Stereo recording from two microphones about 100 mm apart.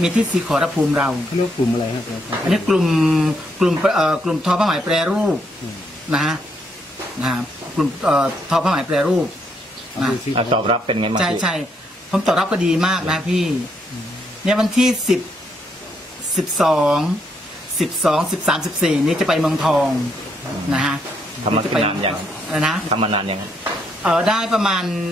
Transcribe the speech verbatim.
มีที่สีขอรภูมิเราเขาเรียกกลุ่มอะไรครับอันนี้กลุ่มกลุ่มเอ่อกลุ่มทอผ้าไหมแปรรูปนะฮะนะกลุ่มเอ่อทอผ้าไหมแปรรูปนะตอบรับเป็นไงบ้างใช่ใช่ผมตอบรับก็ดีมากนะพี่เนี่ยวันที่สิบสิบสองสิบสองสิบสามสิบสี่นี้จะไปเมืองทองนะฮะทำมานานยังนะทำมานานยังเออได้ประมาณ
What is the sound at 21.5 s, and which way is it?
Speech, 65° right (ahead or behind).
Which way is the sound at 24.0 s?
5° right (ahead or behind).